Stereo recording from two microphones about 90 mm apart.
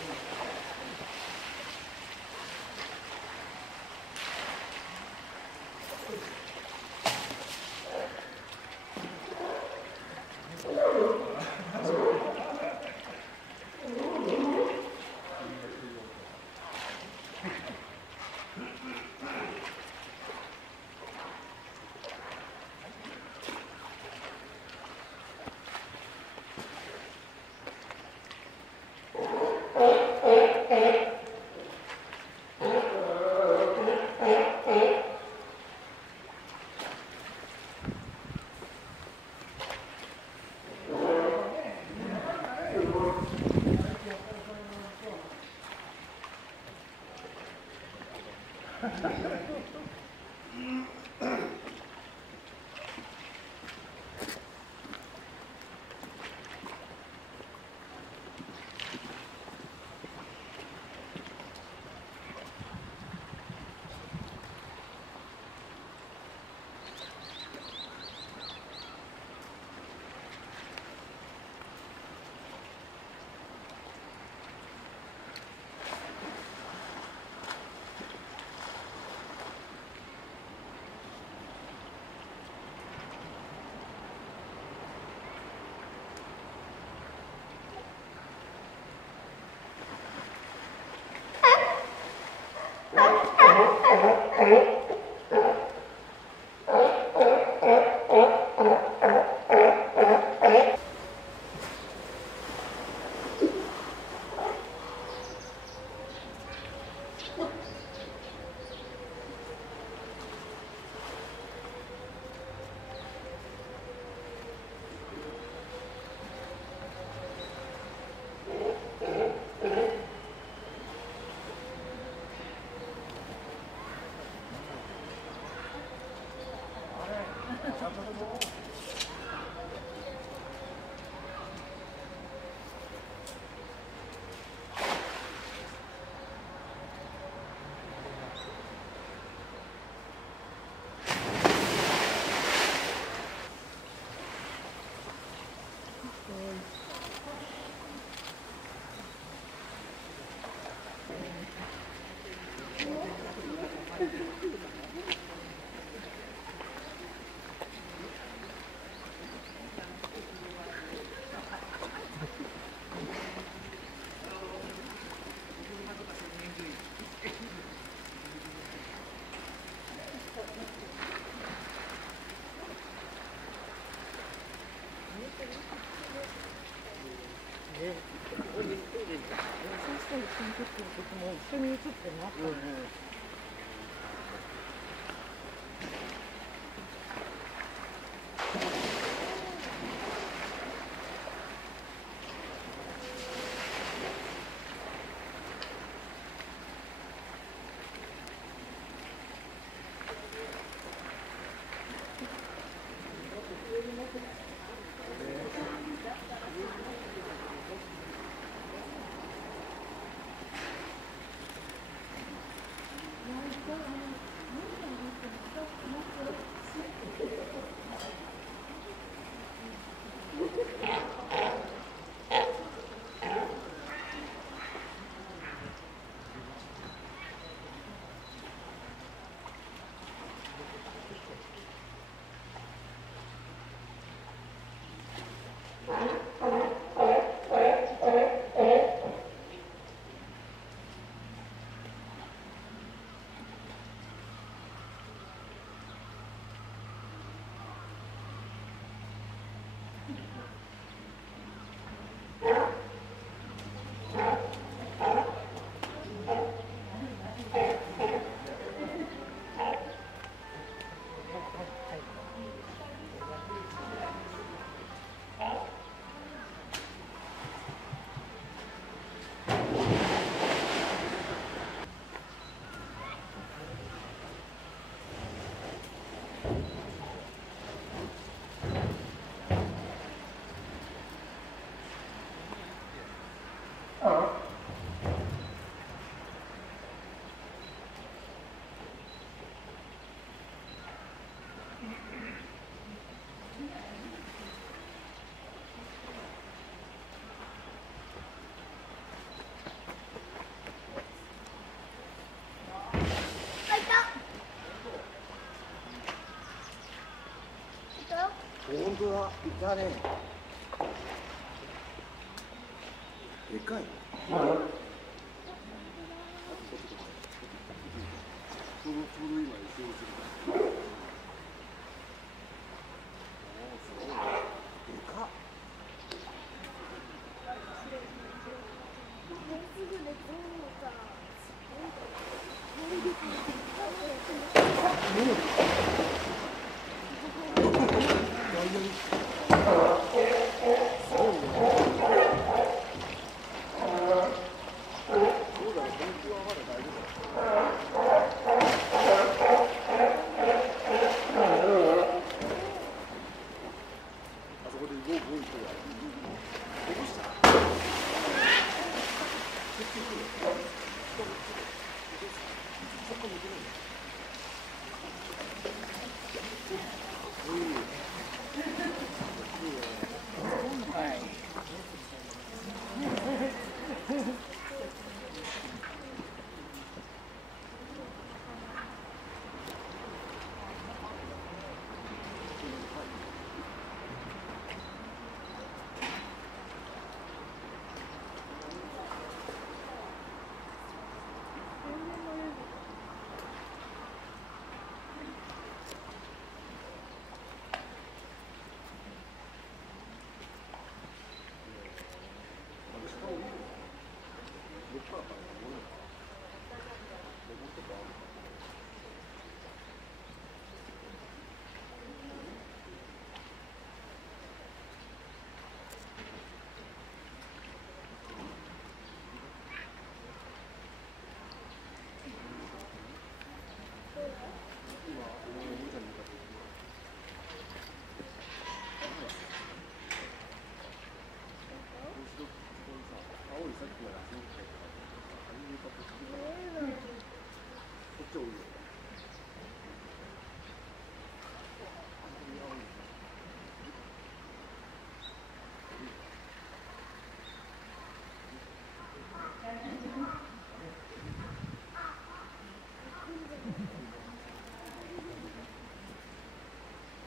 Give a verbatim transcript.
一緒に写ってなかった、うんうん 本当だ、いたね。でかい。うん。ちょうどちょうど今移動する。おお、すごい。でかっ。もうすぐでどうか。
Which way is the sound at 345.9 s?
5° right (ahead or behind).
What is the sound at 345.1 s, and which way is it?
Roaring cats, 5° right (ahead or behind).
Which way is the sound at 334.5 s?
Centre (ahead or behind).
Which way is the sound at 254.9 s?
20° right (ahead or behind).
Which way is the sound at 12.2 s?
Centre (ahead or behind).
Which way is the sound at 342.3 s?
Centre (ahead or behind).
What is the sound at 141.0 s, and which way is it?
Ocean, centre (ahead or behind).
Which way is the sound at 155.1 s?
15° right (ahead or behind).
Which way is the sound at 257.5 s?
20° right (ahead or behind).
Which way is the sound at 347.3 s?
15° right (ahead or behind).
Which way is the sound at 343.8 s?
5° right (ahead or behind).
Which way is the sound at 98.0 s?
35° left (ahead or behind).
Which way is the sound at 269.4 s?
5° right (ahead or behind).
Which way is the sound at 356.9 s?
Centre (ahead or behind).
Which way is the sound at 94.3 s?
35° left (ahead or behind).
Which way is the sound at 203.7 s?
20° right (ahead or behind).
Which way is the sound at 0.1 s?
5° right (ahead or behind).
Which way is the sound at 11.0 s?
5° left (ahead or behind).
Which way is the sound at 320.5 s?
15° right (ahead or behind).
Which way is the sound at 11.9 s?
15° left (ahead or behind).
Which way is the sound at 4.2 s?
5° right (ahead or behind).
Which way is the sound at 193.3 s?
Centre (ahead or behind).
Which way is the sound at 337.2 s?
Centre (ahead or behind).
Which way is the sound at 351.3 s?
10° right (ahead or behind).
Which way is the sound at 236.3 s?
20° right (ahead or behind).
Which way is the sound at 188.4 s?
Centre (ahead or behind).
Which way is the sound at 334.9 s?
Centre (ahead or behind).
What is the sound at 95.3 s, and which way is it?
Dog, 40° left (ahead or behind).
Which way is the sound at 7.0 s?
Centre (ahead or behind).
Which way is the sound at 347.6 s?
5° right (ahead or behind).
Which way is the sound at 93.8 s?
30° left (ahead or behind).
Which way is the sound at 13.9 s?
5° left (ahead or behind).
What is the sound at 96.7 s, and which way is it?
Dog, 30° left (ahead or behind).